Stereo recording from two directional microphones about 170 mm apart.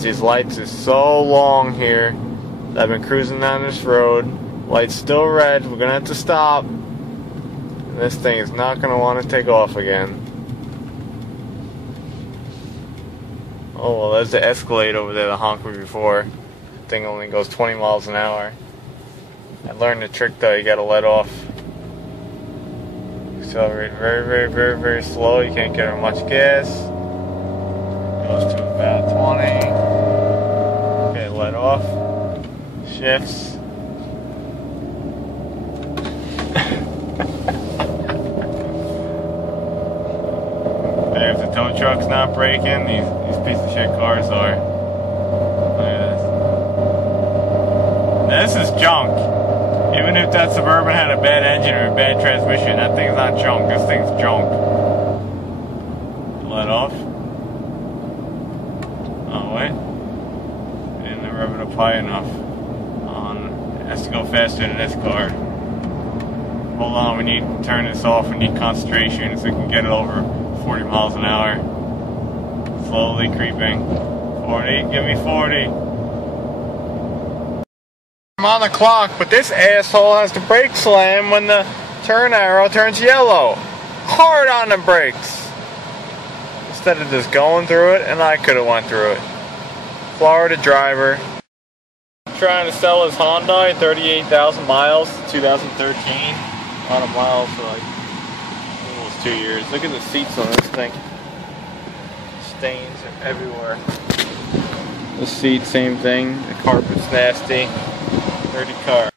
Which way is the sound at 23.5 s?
10° left (ahead or behind).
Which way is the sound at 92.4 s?
10° right (ahead or behind).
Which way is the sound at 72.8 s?
10° left (ahead or behind).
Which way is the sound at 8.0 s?
25° left (ahead or behind).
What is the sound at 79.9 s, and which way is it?
Speech, 15° left (ahead or behind).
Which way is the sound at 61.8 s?
10° left (ahead or behind).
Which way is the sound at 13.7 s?
20° left (ahead or behind).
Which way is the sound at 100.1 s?
15° right (ahead or behind).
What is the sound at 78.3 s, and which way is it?
Speech, centre (ahead or behind).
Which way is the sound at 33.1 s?
10° left (ahead or behind).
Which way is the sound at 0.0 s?
25° left (ahead or behind).